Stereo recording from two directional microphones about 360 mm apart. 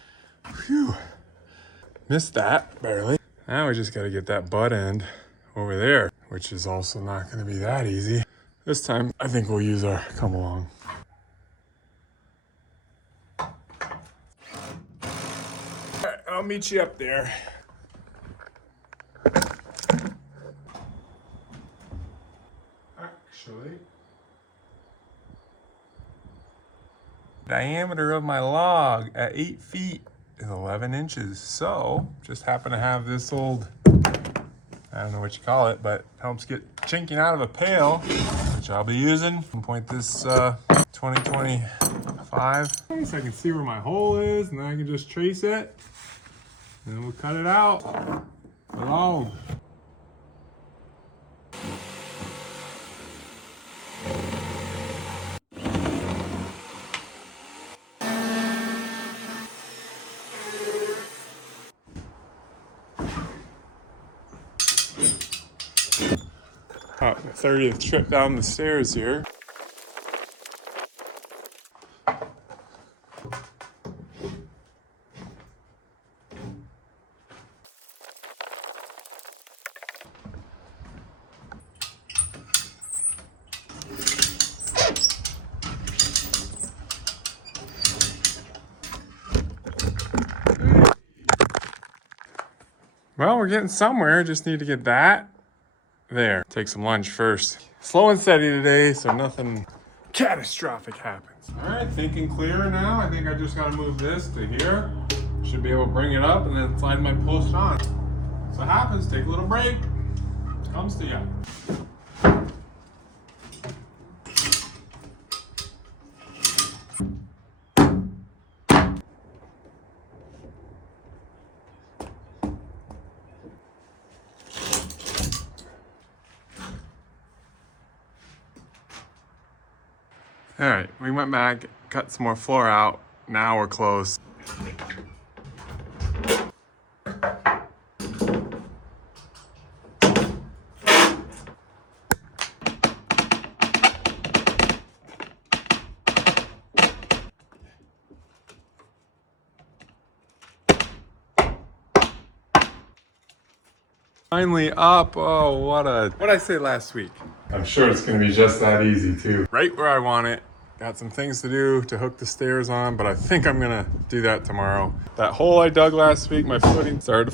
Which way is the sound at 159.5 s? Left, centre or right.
Centre.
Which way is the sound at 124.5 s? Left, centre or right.
Centre.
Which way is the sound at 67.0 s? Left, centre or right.
Right.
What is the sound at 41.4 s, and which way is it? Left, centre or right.
Speech, centre.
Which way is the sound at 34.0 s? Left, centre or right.
Right.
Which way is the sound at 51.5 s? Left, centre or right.
Centre.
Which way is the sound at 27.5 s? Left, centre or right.
Centre.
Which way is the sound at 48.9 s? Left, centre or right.
Centre.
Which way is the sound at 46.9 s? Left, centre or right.
Centre.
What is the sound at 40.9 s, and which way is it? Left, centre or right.
Keys jangling, centre.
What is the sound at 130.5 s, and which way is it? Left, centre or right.
Speech, centre.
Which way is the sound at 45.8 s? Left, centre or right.
Right.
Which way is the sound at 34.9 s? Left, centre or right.
Centre.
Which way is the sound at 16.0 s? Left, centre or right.
Centre.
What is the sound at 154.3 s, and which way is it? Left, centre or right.
Speech, centre.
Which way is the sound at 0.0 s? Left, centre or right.
Centre.